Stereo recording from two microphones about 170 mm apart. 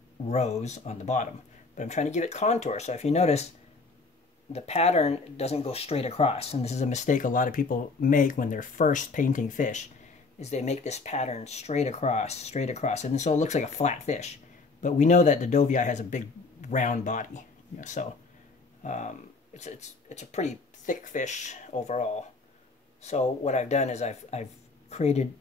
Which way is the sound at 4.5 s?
40° left (ahead or behind).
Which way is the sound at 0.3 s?
40° left (ahead or behind).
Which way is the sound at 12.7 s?
40° left (ahead or behind).